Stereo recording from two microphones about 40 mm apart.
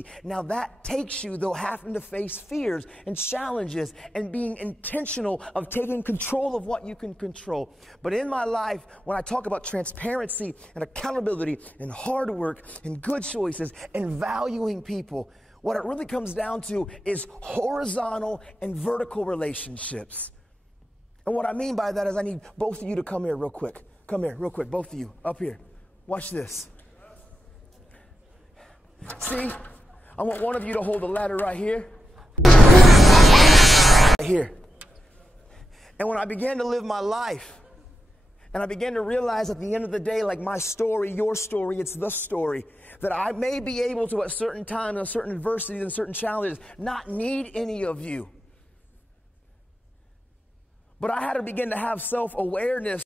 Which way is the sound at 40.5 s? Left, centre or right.
Left.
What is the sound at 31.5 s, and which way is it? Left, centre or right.
Speech, left.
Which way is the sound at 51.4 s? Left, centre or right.
Left.